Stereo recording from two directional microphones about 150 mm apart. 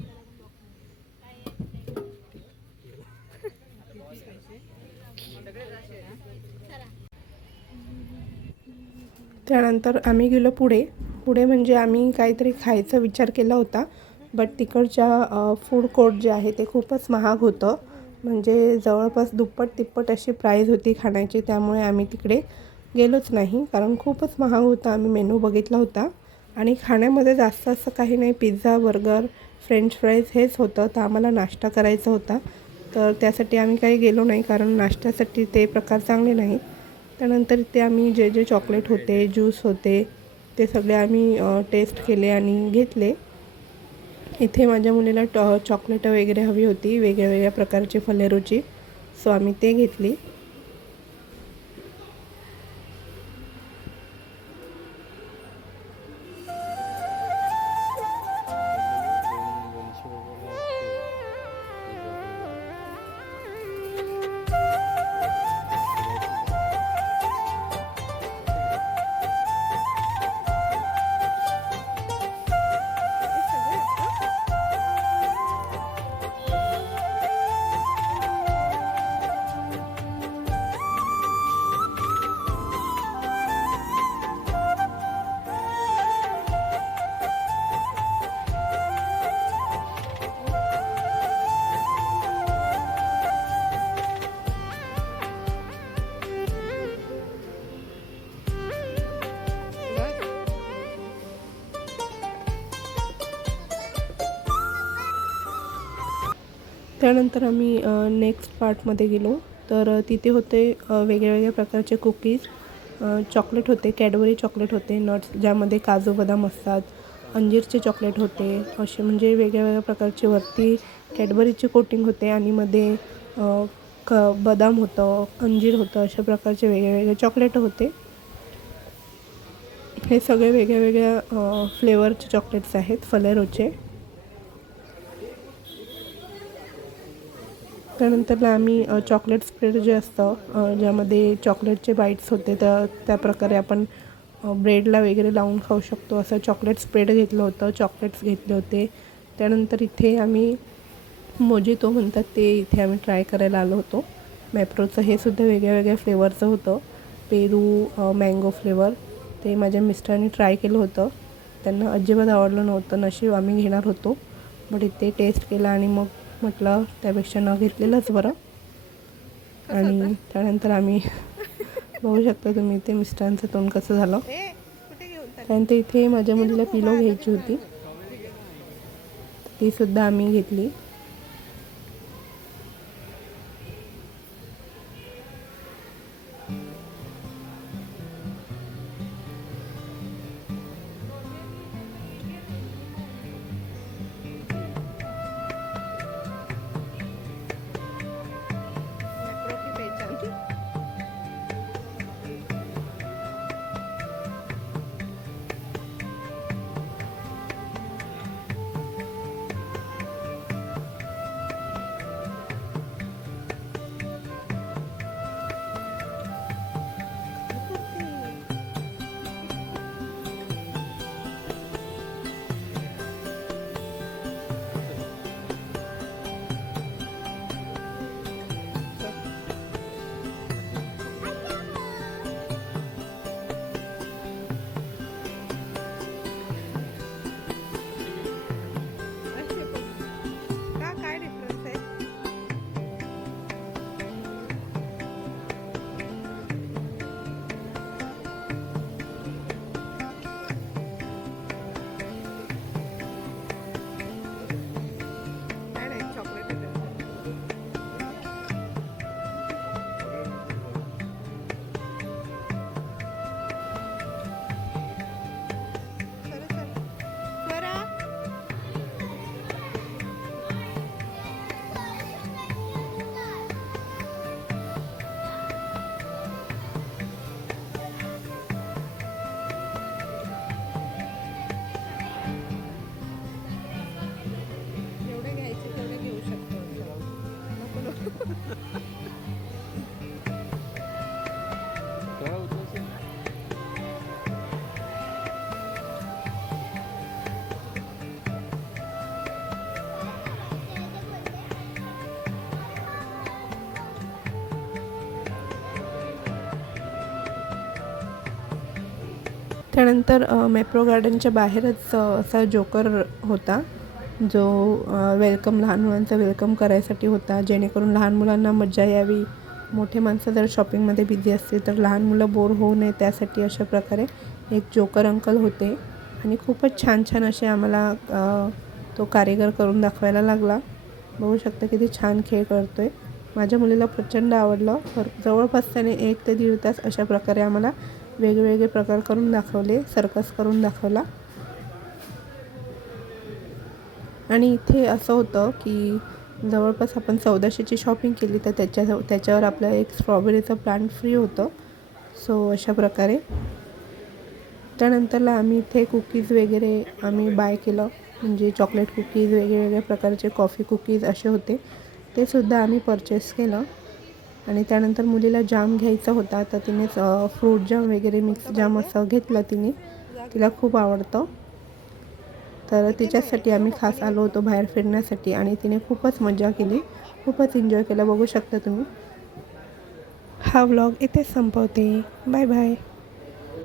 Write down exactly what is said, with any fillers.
त्यानंतर आम्ही गेलो पुढे पुढे म्हणजे आम्ही काहीतरी खायचा विचार केला होता, बट तिकडच्या फूड कोर्ट जे आहे ते खूपच महाग होतं, म्हणजे जवळपास दुप्पट तिप्पट अशी प्राईज होती खाण्याची. त्यामुळे आम्ही तिकडे गेलोच नाही, कारण खूपच महाग होतं. आम्ही मेनू बघितला होता आणि खाण्यामध्ये जास्त असं काही नाही, पिझ्झा बर्गर फ्रेंच फ्राईज हेच होतं. तर आम्हाला नाश्ता करायचा होता, तर त्यासाठी आम्ही काही गेलो नाही, कारण नाश्त्यासाठी ते प्रकार चांगले नाहीत. त्यानंतर ते आम्ही जे जे चॉकलेट होते ज्यूस होते ते सगळे आम्ही टेस्ट केले आणि घेतले. इथे माझ्या मुलीला टॉ चॉकलेट वगैरे हवी होती, वेगळ्या वेगळ्या प्रकारची फलेरोची, सो आम्ही ते घेतली. त्यानंतर आम्ही नेक्स्ट पार्टमध्ये गेलो, तर तिथे होते वेगळ्या वेगळ्या प्रकारचे कुकीज, चॉकलेट होते, कॅडबरी चॉकलेट होते, नट्स ज्यामध्ये काजू बदाम असतात, अंजीरचे चॉकलेट होते, असे म्हणजे वेगळ्या वेगळ्या प्रकारचे. वरती कॅडबरीचे कोटिंग होते आणि मध्ये क बदाम होतं, अंजीर होतं, अशा प्रकारचे वेगळे वेगळे चॉकलेट होते. हे सगळे वेगळ्या वेगळ्या फ्लेवरचे चॉकलेट्स आहेत फलेरोचे. त्यानंतर आम्ही चॉकलेट स्प्रेड जे असतं ज्यामध्ये चॉकलेटचे बाईट्स होते, त्या त्या प्रकारे आपण ब्रेडला वगैरे लावून खाऊ शकतो असं चॉकलेट स्प्रेड घेतलं होतं, चॉकलेट्स घेतले होते. त्यानंतर इथे आम्ही मोजितो म्हणतात ते इथे आम्ही ट्राय करायला आलो होतो. मॅप्रोचं हे सुद्धा वेगळ्या वेगळ्या फ्लेवरचं होतं, पेरू मँगो फ्लेवर. ते माझ्या मिस्टरांनी ट्राय केलं होतं, त्यांना अजिबात आवडलं नव्हतं. नशीब आम्ही घेणार होतो, बट इथे टेस्ट केला आणि मग म्हटलं त्यापेक्षा न घेतलेलंच बरं. आणि त्यानंतर आम्ही बघू शकता तुम्ही इथे मिस्टरांचं तोंड कसं झालं. त्यानंतर इथे माझ्या मुलीला पिलो घ्यायची होती, ती सुद्धा आम्ही घेतली. त्यानंतर मेप्रो गार्डनच्या बाहेरच असा जोकर होता जो वेलकम लहान मुलांचा वेलकम करायसाठी होता, जेणेकरून लहान मुलांना मजा यावी. मोठे माणसं जर शॉपिंगमध्ये बिझी असतील तर लहान मुलं बोर होऊ नये त्यासाठी अशा प्रकारे एक जोकर अंकल होते आणि खूपच छान छान असे आम्हाला तो कारीगर करून दाखवायला लागला. बघू शकता किती छान खेळ करतो आहे. माझ्या मुलीला प्रचंड आवडलं. जवळपास त्याने एक ते दीड तास अशा प्रकारे आम्हाला वेगवेगळे प्रकार करून दाखवले, सर्कस करून दाखवला. आणि इथे असं होतं की जवळपास आपण चौदाशेची शॉपिंग केली तर त्याच्या त्याच्यावर आपलं एक स्ट्रॉबेरीचं प्लांट फ्री होतं. सो अशा प्रकारे त्यानंतरला आम्ही इथे कुकीज वगैरे आम्ही बाय केलं, म्हणजे चॉकलेट कुकीज वेगवेगळ्या प्रकारचे कॉफी कुकीज असे होते ते सुद्धा आम्ही परचेस केलं. आणि त्यानंतर मुलीला जाम घ्यायचा होता तर तिने फ्रूट जाम वगैरे मिक्स जाम असं घेतलं तिने, तिला खूप आवडतं. तर तिच्यासाठी आम्ही खास आलो होतो बाहेर फिरण्यासाठी आणि तिने खूपच मजा केली, खूपच एन्जॉय केला. बघू शकता तुम्ही. हा व्लॉग इथेच संपवते. Bye bye.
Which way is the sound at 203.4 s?
Centre (ahead or behind).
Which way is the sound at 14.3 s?
35° right (ahead or behind).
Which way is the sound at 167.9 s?
45° right (ahead or behind).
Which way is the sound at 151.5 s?
40° right (ahead or behind).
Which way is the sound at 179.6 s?
30° right (ahead or behind).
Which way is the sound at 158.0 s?
40° right (ahead or behind).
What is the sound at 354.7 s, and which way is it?
Speech, 35° right (ahead or behind).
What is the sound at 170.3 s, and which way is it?
Speech, 45° right (ahead or behind).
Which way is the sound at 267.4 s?
10° left (ahead or behind).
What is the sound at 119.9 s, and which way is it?
A woman's voice, 40° right (ahead or behind).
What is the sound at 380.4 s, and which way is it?
A woman's voice, 50° right (ahead or behind).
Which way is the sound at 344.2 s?
35° right (ahead or behind).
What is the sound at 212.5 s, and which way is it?
Music, centre (ahead or behind).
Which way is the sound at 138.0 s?
40° right (ahead or behind).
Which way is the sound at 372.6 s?
30° right (ahead or behind).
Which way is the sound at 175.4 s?
35° right (ahead or behind).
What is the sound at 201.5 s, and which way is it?
Music, centre (ahead or behind).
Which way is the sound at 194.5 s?
Centre (ahead or behind).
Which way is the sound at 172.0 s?
45° right (ahead or behind).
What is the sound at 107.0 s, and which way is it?
Speech, 40° right (ahead or behind).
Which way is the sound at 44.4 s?
50° right (ahead or behind).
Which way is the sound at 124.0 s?
50° right (ahead or behind).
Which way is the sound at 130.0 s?
45° right (ahead or behind).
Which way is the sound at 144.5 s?
45° right (ahead or behind).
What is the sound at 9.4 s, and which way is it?
A woman's voice, 60° right (ahead or behind).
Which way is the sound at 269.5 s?
Centre (ahead or behind).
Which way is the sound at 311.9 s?
35° right (ahead or behind).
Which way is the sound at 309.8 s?
60° right (ahead or behind).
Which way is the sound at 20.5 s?
35° right (ahead or behind).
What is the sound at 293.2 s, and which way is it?
Music, centre (ahead or behind).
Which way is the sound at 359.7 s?
30° right (ahead or behind).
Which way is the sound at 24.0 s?
30° right (ahead or behind).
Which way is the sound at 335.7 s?
35° right (ahead or behind).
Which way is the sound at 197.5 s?
Centre (ahead or behind).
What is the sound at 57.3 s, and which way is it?
Flute, centre (ahead or behind).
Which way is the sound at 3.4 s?
25° left (ahead or behind).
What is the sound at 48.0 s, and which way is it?
Speech, 45° right (ahead or behind).